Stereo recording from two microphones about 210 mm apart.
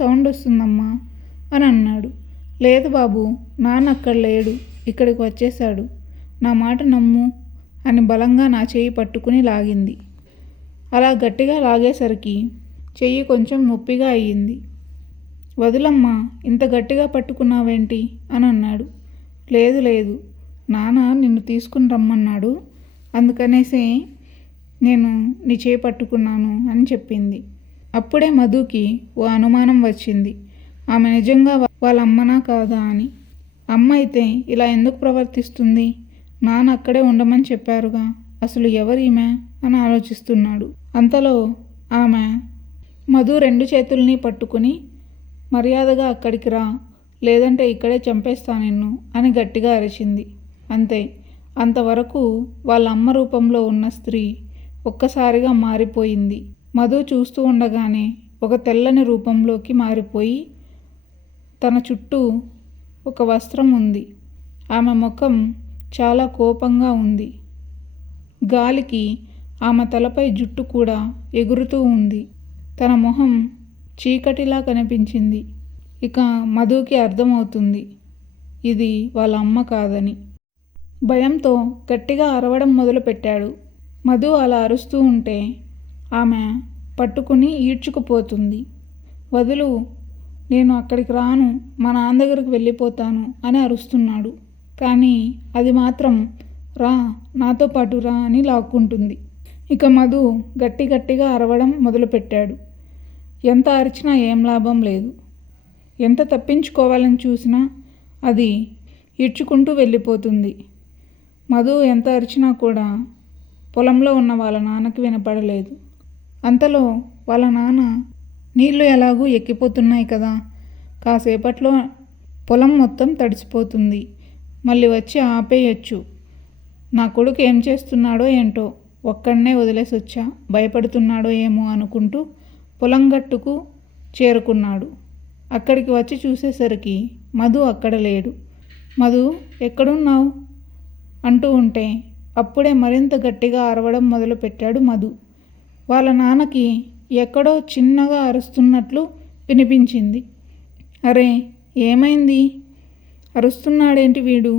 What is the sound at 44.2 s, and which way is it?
A woman's voice, 35° left (ahead or behind).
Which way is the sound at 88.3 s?
30° left (ahead or behind).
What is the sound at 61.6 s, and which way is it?
A woman's voice, 30° left (ahead or behind).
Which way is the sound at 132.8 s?
35° left (ahead or behind).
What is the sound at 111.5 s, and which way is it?
A woman's voice, 35° left (ahead or behind).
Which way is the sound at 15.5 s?
40° left (ahead or behind).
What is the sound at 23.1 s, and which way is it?
A woman's voice, 40° left (ahead or behind).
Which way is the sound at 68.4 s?
35° left (ahead or behind).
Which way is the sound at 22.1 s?
35° left (ahead or behind).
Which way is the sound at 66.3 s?
30° left (ahead or behind).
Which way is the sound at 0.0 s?
35° left (ahead or behind).